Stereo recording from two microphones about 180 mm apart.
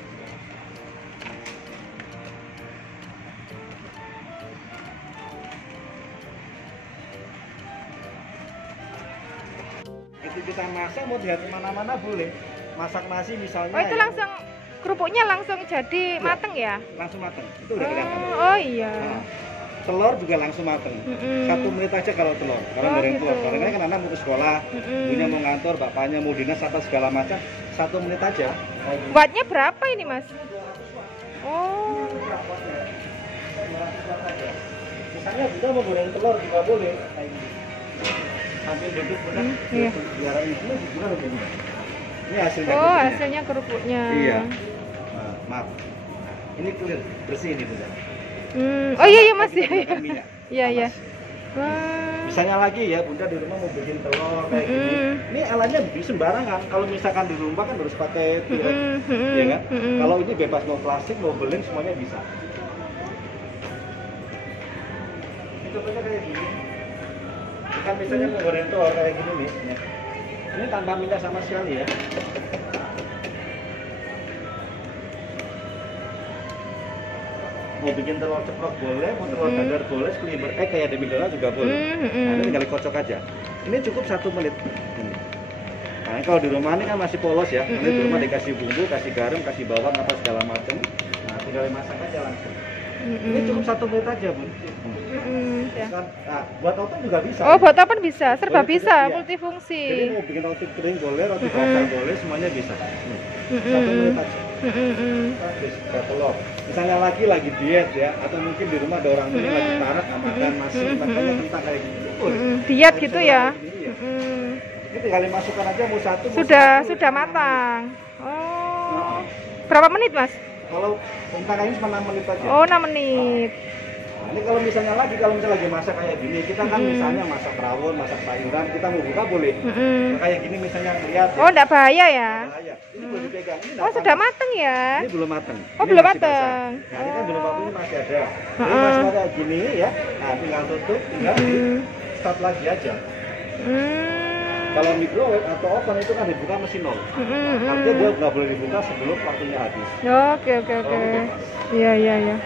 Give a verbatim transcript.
Itu kita masak mau dihatur mana-mana boleh. Masak nasi misalnya. Oh itu langsung kerupuknya langsung jadi ya, mateng ya? Langsung mateng. Itu udah kelihatan. Oh, oh iya. Nah, telur juga langsung mateng. Mm-hmm. Satu menit aja kalau telur. Kalau oh, goreng gitu. telur. Karena kan anak mau ke sekolah, mm-hmm. ibunya mau ngantor, bapaknya mau dinas apa segala macam. Satu menit aja. Wattnya berapa ini mas? Oh. Misalnya kita mau goreng telur juga boleh. Sambil duduk benar. Hmm, iya. Biar ini juga begini. Ini hasilnya. Oh, kerupuknya. hasilnya kerupuknya. Iya. Nah, maaf. Nah, ini clear, bersih ini benar. Hmm. Oh iya iya Mas. Iya iya. Wah. Misalnya lagi ya, Bunda di rumah mau bikin telur kayak mm. gini. Ini alatnya bisa sembarangan. Kalau misalkan di rumah kan harus pakai piring, mm -hmm. ya kan? Mm -hmm. Kalau ini bebas mau plastik, mau beling semuanya bisa. Ini contohnya kayak gini. Kan misalnya mm. mau goreng telur kayak gini nih. Ya. Ini tanpa minyak sama sekali ya. Mau bikin telur ceplok boleh, mau telur mm. dadar boleh, sliver eh kayak demi-demi juga boleh. Mm -hmm. Nah, ini tinggal dikocok aja. Ini cukup satu menit. Ini. Nah, kalau di rumah ini kan masih polos ya. Mm -hmm. Nanti di rumah dikasih bumbu, kasih garam, kasih bawang apa segala macam. Nah, tinggal dimasak aja langsung. Mm -hmm. Ini cukup satu menit aja, Bun. Mm -hmm. ya. Nah, buat oven juga bisa. Oh, ya? Buat oven bisa, serba boleh bisa, ya. Multifungsi. Jadi mau bikin roti kering boleh, roti basah mm -hmm. boleh, semuanya bisa. Mm -hmm. Satu menit aja. Mm -hmm. Habis telur. Misalnya lagi lagi diet ya, atau mungkin di rumah ada orang tua mm-hmm. lagi tarak nggak makan nasi, mm-hmm. makanya kentang kayak gini. Mm-hmm. Diet gitu ya. Gini, ya. Mm-hmm. Ini tinggal dimasukkan aja mau satu. Sudah mau sudah satu, matang. Oh. Nah. Berapa menit Mas? Kalau kentang ini cuma enam menit aja. Oh enam menit. Nah, ini kalau misalnya lagi kalau misalnya lagi masak kayak gini, kita kan mm-hmm. misalnya masak rawon, masak sayuran, kita mau buka boleh. Mm-hmm. Nah, kayak gini misalnya lihat. Oh enggak ya. bahaya ya? Nggak bahaya. Ini hmm. belum dipegang. Ini oh sudah mateng ya? Ini belum mateng. Oh ini belum mateng. Nah ini kan belum waktu ini masih ada. Jadi uh -uh. masih ada gini ya. Nah tinggal tutup, tinggal hmm. di start lagi aja. Hmm. Kalau microwave atau oven itu kan dibuka mesin nol. Hmm. Artinya dia nggak boleh dibuka sebelum waktunya habis. Oke oke oke. Iya iya iya.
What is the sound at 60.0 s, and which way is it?
A man's voice, 25° right (ahead or behind).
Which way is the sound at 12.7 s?
30° left (ahead or behind).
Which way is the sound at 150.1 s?
10° left (ahead or behind).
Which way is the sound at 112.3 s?
15° left (ahead or behind).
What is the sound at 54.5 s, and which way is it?
Speech, centre (ahead or behind).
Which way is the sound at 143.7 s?
15° left (ahead or behind).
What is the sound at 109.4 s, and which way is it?
Speech, centre (ahead or behind).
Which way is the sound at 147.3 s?
15° left (ahead or behind).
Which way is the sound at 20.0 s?
60° left (ahead or behind).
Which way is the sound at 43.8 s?
Centre (ahead or behind).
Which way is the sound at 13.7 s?
10° left (ahead or behind).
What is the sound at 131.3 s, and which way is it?
Speech, 5° left (ahead or behind).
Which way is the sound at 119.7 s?
5° left (ahead or behind).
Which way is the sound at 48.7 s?
5° left (ahead or behind).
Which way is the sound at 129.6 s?
5° left (ahead or behind).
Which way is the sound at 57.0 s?
5° right (ahead or behind).